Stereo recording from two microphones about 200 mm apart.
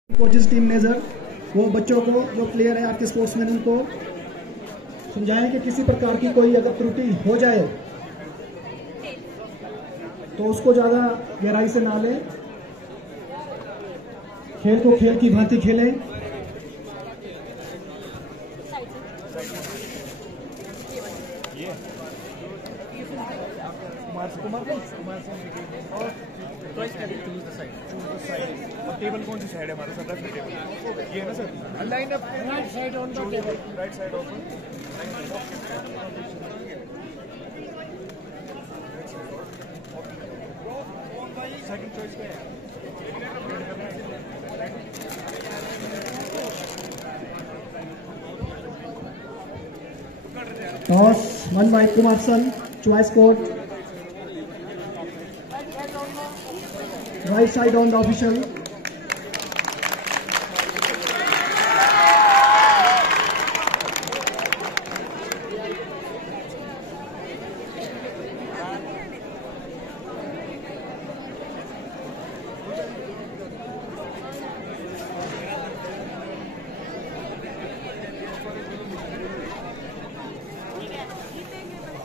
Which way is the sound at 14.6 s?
30° right (ahead or behind).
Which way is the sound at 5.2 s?
35° right (ahead or behind).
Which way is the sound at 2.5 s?
45° right (ahead or behind).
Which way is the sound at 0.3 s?
45° right (ahead or behind).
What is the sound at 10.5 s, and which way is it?
A man's voice, 30° right (ahead or behind).